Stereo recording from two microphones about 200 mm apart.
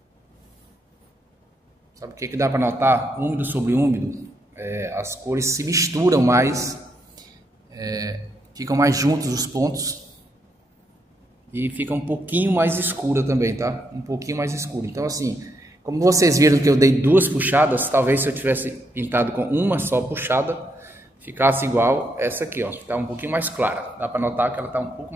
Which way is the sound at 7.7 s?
20° right (ahead or behind).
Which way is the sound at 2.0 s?
15° right (ahead or behind).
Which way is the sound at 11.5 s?
10° right (ahead or behind).